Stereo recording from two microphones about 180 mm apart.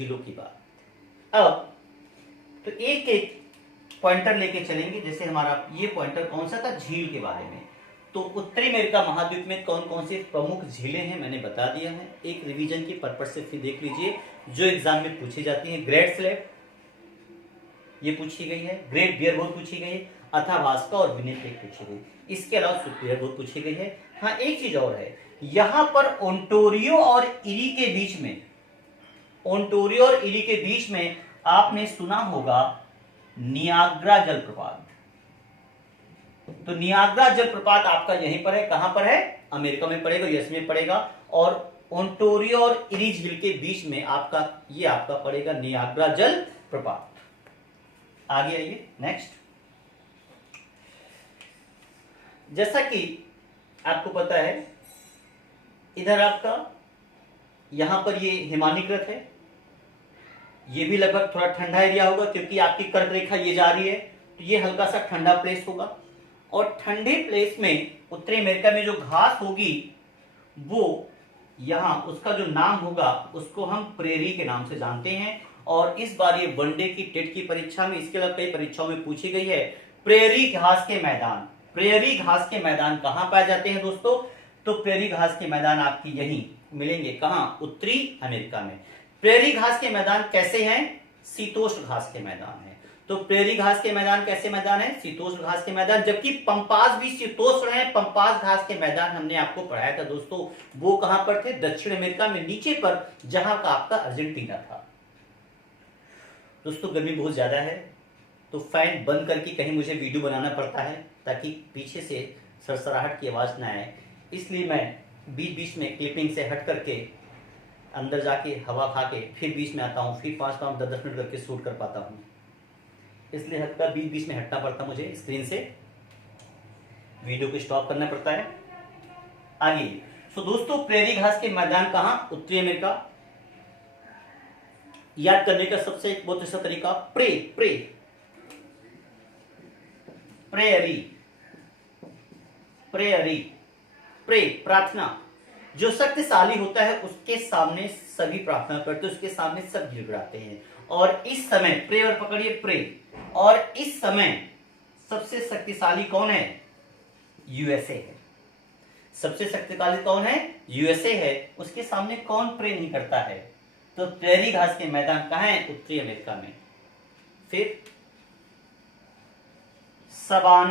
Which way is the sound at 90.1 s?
25° left (ahead or behind).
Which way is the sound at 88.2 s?
30° left (ahead or behind).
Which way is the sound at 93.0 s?
25° left (ahead or behind).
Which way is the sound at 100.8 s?
25° left (ahead or behind).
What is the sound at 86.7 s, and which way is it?
Speech, 20° left (ahead or behind).